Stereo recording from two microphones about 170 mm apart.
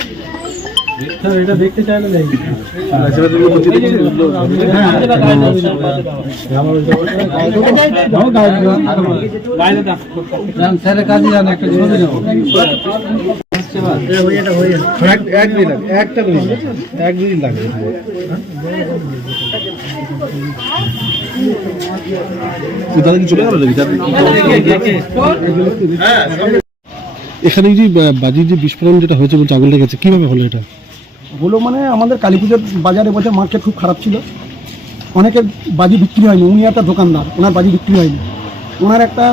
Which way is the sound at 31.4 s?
20° right (ahead or behind).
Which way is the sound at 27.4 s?
60° right (ahead or behind).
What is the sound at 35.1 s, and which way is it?
Speech, 30° right (ahead or behind).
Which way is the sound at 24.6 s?
90° right.